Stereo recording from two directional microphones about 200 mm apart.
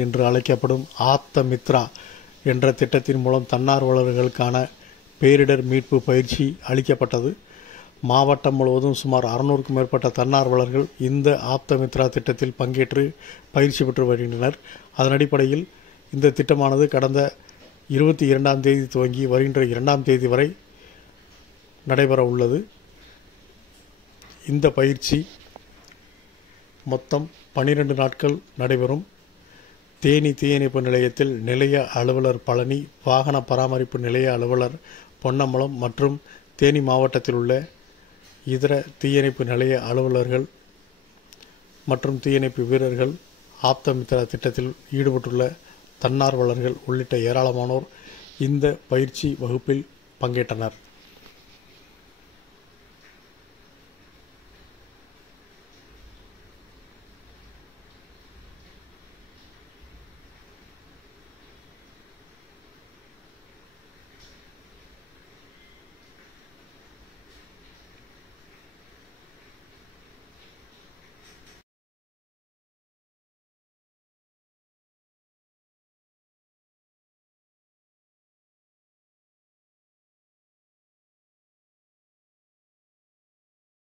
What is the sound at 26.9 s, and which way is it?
Speech, 40° left (ahead or behind).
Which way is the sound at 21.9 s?
40° left (ahead or behind).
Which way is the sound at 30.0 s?
45° left (ahead or behind).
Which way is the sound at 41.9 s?
40° left (ahead or behind).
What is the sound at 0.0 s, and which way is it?
Speech, 40° left (ahead or behind).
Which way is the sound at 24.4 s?
45° left (ahead or behind).